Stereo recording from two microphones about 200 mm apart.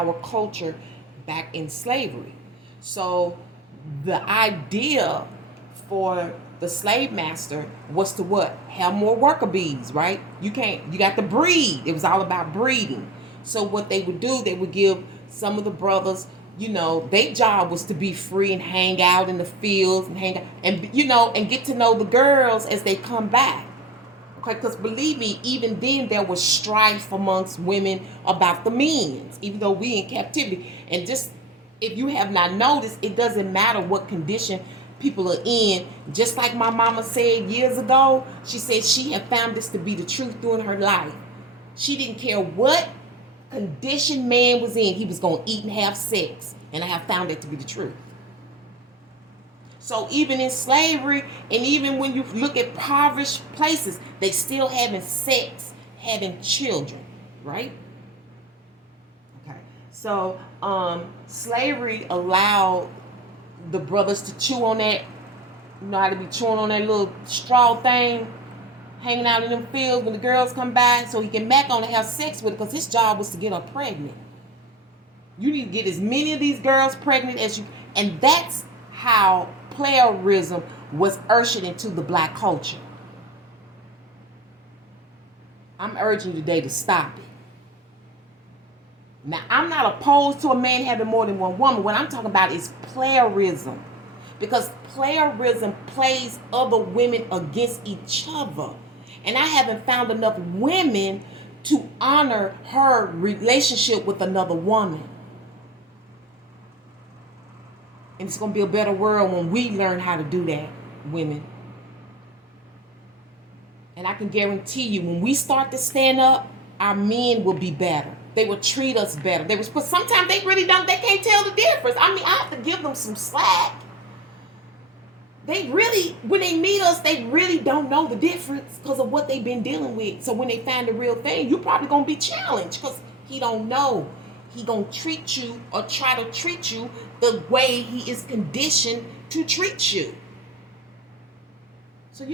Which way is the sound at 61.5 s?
20° right (ahead or behind).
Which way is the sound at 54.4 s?
25° right (ahead or behind).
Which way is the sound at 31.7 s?
25° right (ahead or behind).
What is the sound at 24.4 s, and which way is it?
A woman's voice, 25° right (ahead or behind).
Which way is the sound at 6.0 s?
15° right (ahead or behind).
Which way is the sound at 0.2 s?
30° right (ahead or behind).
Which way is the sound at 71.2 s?
20° right (ahead or behind).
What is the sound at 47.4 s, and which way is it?
A woman's voice, 25° right (ahead or behind).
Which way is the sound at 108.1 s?
25° right (ahead or behind).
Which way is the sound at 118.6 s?
30° right (ahead or behind).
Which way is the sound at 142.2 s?
25° right (ahead or behind).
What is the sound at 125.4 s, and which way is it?
A woman's voice, 25° right (ahead or behind).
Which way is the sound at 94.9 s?
30° right (ahead or behind).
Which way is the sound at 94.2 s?
20° right (ahead or behind).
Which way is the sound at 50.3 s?
25° right (ahead or behind).